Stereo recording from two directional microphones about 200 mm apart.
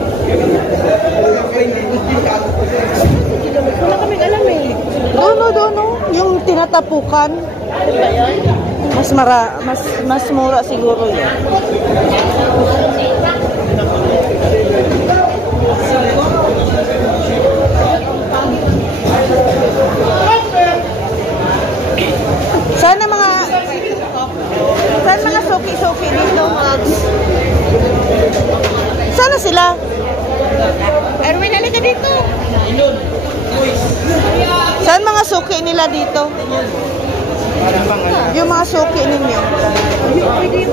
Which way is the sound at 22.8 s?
30° left (ahead or behind).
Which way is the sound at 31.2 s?
45° left (ahead or behind).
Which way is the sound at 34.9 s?
Centre (ahead or behind).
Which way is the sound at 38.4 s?
20° left (ahead or behind).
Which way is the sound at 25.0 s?
15° left (ahead or behind).